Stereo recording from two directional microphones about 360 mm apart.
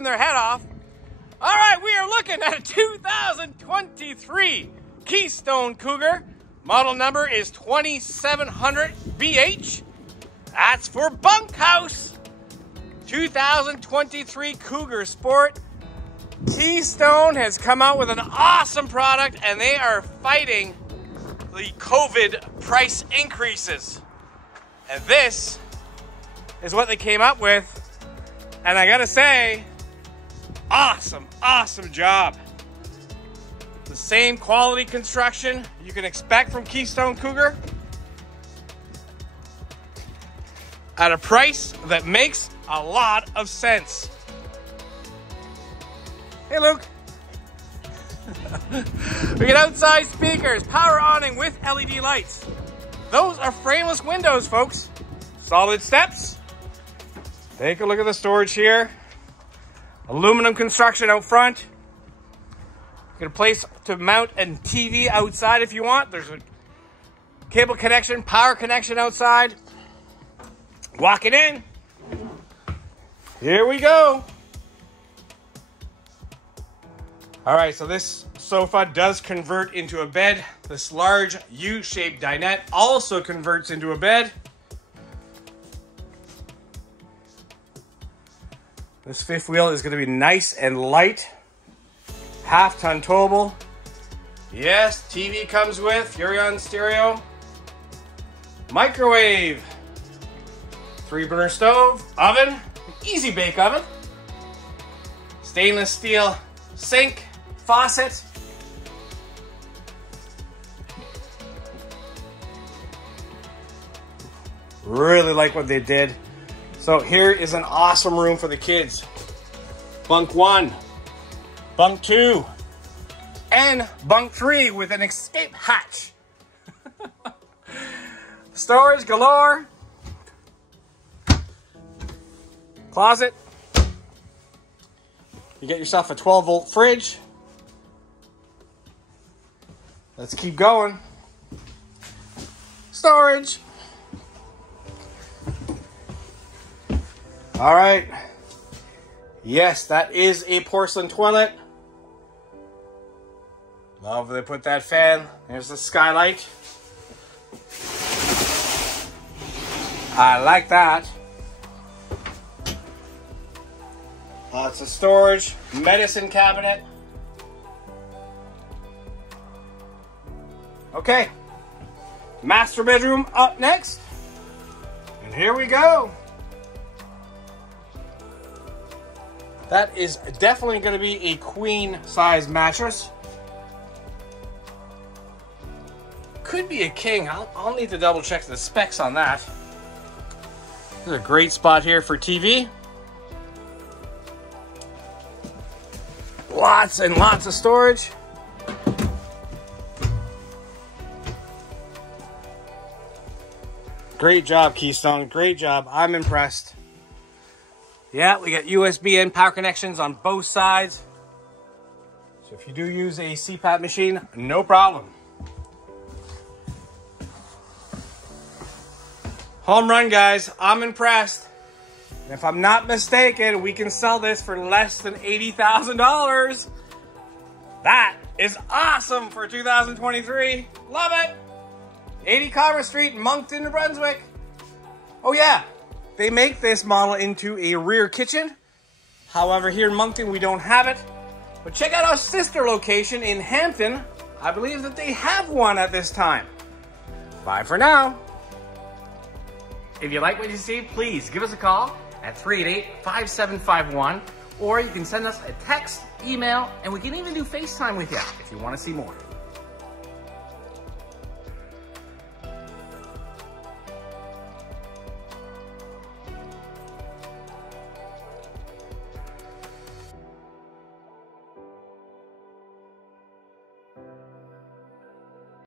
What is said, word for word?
their head off. All right, we are looking at a two thousand twenty-three Keystone Cougar. Model number is twenty-seven hundred B H. That's for bunkhouse. two thousand twenty-three Cougar Sport. Keystone has come out with an awesome product, and they are fighting the COVID price increases. And this is what they came up with. And I gotta say, awesome, awesome job. The same quality construction you can expect from Keystone Cougar at a price that makes a lot of sense. Hey, Luke. We get outside speakers, power awning with L E D lights. Those are frameless windows, folks. Solid steps. Take a look at the storage here. Aluminum construction out front. You get a place to mount a T V outside if you want. There's a cable connection, power connection outside. Walking in. Here we go. All right, so this sofa does convert into a bed. This large U-shaped dinette also converts into a bed. This fifth wheel is going to be nice and light. Half-ton towable. Yes, T V comes with Furrion stereo. Microwave. Three-burner stove. Oven. Easy bake oven. Stainless steel sink. Faucet. Really like what they did. So here is an awesome room for the kids. Bunk one, bunk two, and bunk three with an escape hatch. Storage galore. Closet. You get yourself a twelve volt fridge. Let's keep going. Storage. All right. Yes, that is a porcelain toilet. Love they put that fan. There's the skylight. I like that. Lots of storage. Medicine cabinet. Okay. Master bedroom up next. And here we go. That is definitely going to be a queen size mattress. Could be a king. I'll, I'll need to double check the specs on that. There's a great spot here for T V. Lots and lots of storage. Great job, Keystone. Great job. I'm impressed. Yeah, we got U S B and power connections on both sides. So if you do use a C PAP machine, no problem. Home run, guys. I'm impressed. And if I'm not mistaken, we can sell this for less than eighty thousand dollars. That is awesome for two thousand twenty-three. Love it. eighty Commerce Street, Moncton, New Brunswick. Oh yeah, they make this model into a rear kitchen. However, here in Moncton, we don't have it. But check out our sister location in Hampton. I believe that they have one at this time. Bye for now. If you like what you see, please give us a call at three eight eight, five seven five one, or you can send us a text, email, and we can even do FaceTime with you if you want to see more.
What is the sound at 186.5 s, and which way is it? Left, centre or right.
Speech, centre.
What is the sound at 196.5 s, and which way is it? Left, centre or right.
Speech, centre.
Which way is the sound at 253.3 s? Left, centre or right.
Centre.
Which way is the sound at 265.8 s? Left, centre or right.
Centre.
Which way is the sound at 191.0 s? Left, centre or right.
Centre.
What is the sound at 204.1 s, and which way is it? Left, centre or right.
Speech, centre.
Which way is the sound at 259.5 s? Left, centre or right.
Centre.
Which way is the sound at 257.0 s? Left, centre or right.
Centre.